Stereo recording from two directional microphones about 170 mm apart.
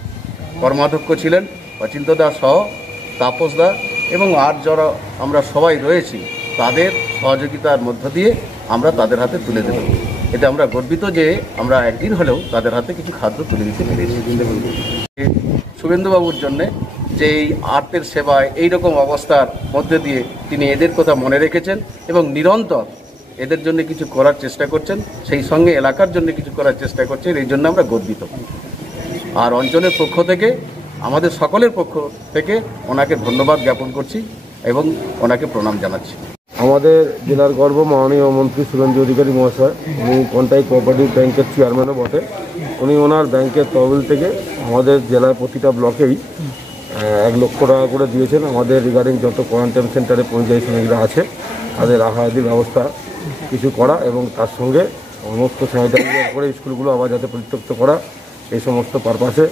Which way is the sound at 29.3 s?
5° right (ahead or behind).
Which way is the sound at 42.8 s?
10° right (ahead or behind).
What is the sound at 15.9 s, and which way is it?
Speech, centre (ahead or behind).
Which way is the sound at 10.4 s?
Centre (ahead or behind).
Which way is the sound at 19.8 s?
Centre (ahead or behind).